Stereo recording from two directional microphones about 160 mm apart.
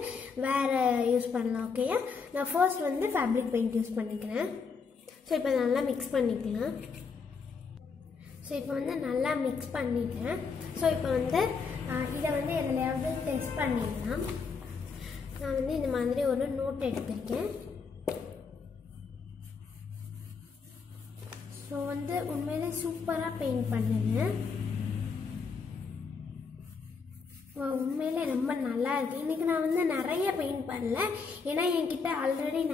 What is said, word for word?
வேறு யூஸ் பண்ணலாம். ஓகேயா, நான் ஃபர்ஸ்ட் வந்து ஃபேப்ரிக் பெயிண்ட் யூஸ் பண்ணிக்கிறேன். ஸோ இப்போ நல்லா மிக்ஸ் பண்ணிக்கலாம். ஸோ இப்போ வந்து நல்லா மிக்ஸ் பண்ணிட்டேன். ஸோ இப்போ வந்து இதை வந்து எதுலையாவது டெஸ்ட் பண்ணிடலாம். நான் வந்து இந்த மாதிரி ஒரு நோட் எடுத்திருக்கேன். ஸோ வந்து உண்மையிலே சூப்பராக பெயிண்ட் பண்ணுவேன். உண்மையிலே ரொம்ப நல்லா இருக்குது. இன்றைக்கி நான் வந்து நிறைய பெயிண்ட் பண்ணல, ஏன்னா என்கிட்ட ஆல்ரெடி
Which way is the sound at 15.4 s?
Centre (ahead or behind).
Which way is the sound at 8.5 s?
5° right (ahead or behind).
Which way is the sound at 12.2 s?
15° right (ahead or behind).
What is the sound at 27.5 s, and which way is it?
A woman's voice, 10° right (ahead or behind).